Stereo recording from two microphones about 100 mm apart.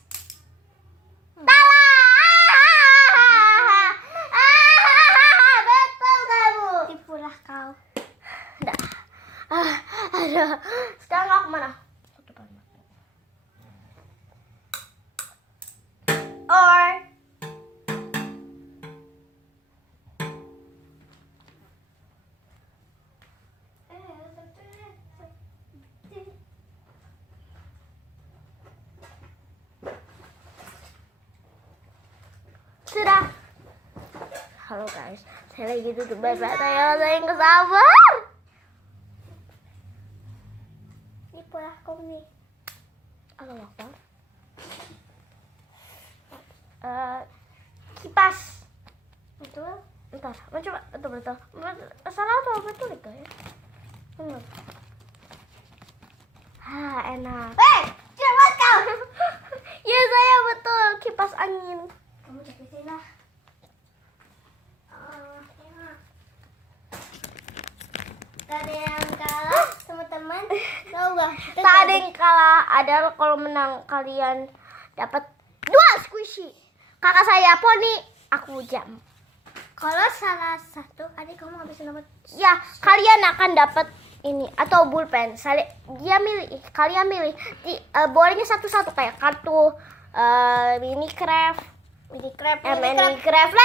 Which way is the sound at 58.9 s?
15° right (ahead or behind).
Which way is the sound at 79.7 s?
30° left (ahead or behind).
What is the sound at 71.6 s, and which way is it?
A child's voice, 20° right (ahead or behind).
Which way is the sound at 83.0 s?
Centre (ahead or behind).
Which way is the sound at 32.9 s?
20° right (ahead or behind).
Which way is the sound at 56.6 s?
15° right (ahead or behind).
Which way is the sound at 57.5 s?
30° left (ahead or behind).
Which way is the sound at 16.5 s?
20° right (ahead or behind).